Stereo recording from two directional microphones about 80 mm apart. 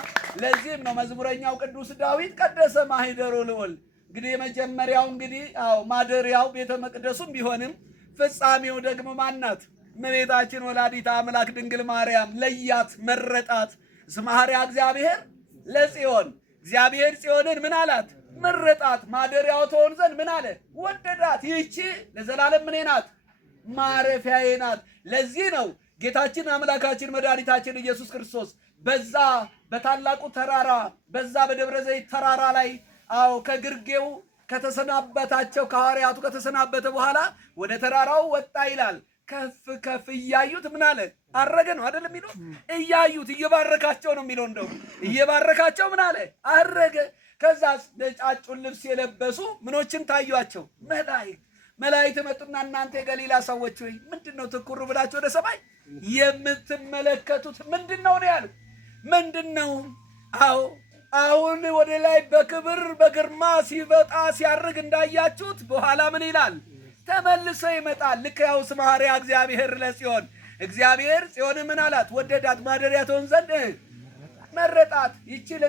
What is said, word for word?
ለዚህም ነው መዝሙረኛው ቅዱስ ዳዊት ቀደሰ ማኅደሮ ልዑል። እንግዲህ የመጀመሪያው እንግዲህ አዎ ማደሪያው ቤተ መቅደሱም ቢሆንም ፍጻሜው ደግሞ ማናት? እመቤታችን ወላዲተ አምላክ ድንግል ማርያም ለያት፣ መረጣት። እስመ ኀረያ እግዚአብሔር ለጽዮን፣ እግዚአብሔር ጽዮንን ምን አላት? መረጣት። ማደሪያው ትሆን ዘንድ ምን አለ? ወደዳት። ይህቺ ለዘላለም ምን ናት? ማረፊያዬ ናት። ለዚህ ነው ጌታችን አምላካችን መድኃኒታችን ኢየሱስ ክርስቶስ በዛ በታላቁ ተራራ በዛ በደብረ ዘይት ተራራ ላይ አዎ ከግርጌው ከተሰናበታቸው ከሐዋርያቱ ከተሰናበተ በኋላ ወደ ተራራው ወጣ ይላል። ከፍ ከፍ እያዩት ምን አለ? አረገ ነው አይደል የሚለው? እያዩት እየባረካቸው ነው የሚለው። እንደው እየባረካቸው ምን አለ? አረገ። ከዛስ ነጫጩን ልብስ የለበሱ ምኖችን ታዩአቸው? መላእክት። መላእክት መጡና እናንተ የገሊላ ሰዎች ሆይ ምንድነው ትኩር ብላችሁ ወደ ሰማይ የምትመለከቱት? ምንድነው ነው ያሉት? ምንድነው? አዎ አሁን ወደ ላይ በክብር በግርማ ሲወጣ ሲያርግ እንዳያችሁት በኋላ ምን ይላል? ተመልሶ ይመጣል። ልክ ያው እስመ ኀረያ እግዚአብሔር ለጽዮን፣ እግዚአብሔር ጽዮን ምን አላት? ወደዳት፣ ማደሪያ ትሆን ዘንድ መረጣት። ይቺ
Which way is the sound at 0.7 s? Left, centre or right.
Left.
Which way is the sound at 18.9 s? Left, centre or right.
Left.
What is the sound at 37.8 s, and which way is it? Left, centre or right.
A woman's voice, left.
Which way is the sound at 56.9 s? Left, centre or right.
Left.